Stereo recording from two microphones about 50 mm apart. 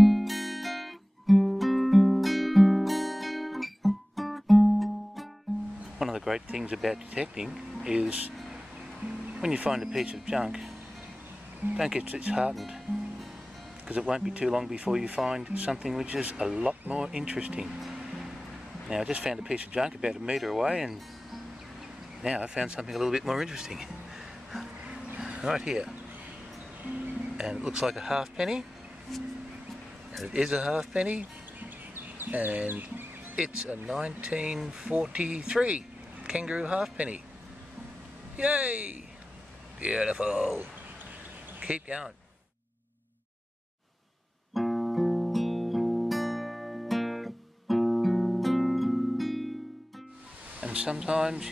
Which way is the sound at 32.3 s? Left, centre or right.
Right.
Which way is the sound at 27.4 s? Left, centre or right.
Centre.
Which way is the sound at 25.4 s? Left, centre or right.
Centre.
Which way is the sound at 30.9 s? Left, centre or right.
Right.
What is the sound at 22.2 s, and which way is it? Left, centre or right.
Speech, right.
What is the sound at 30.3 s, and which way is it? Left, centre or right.
Speech, centre.